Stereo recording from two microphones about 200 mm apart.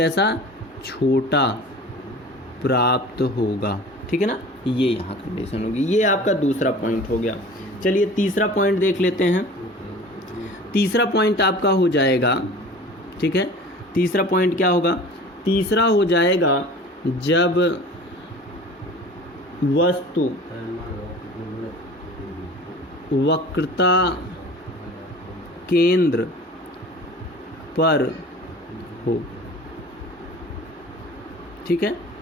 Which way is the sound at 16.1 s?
60° left (ahead or behind).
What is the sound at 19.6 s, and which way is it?
Speech, 65° left (ahead or behind).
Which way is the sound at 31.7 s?
50° left (ahead or behind).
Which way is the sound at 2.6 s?
55° left (ahead or behind).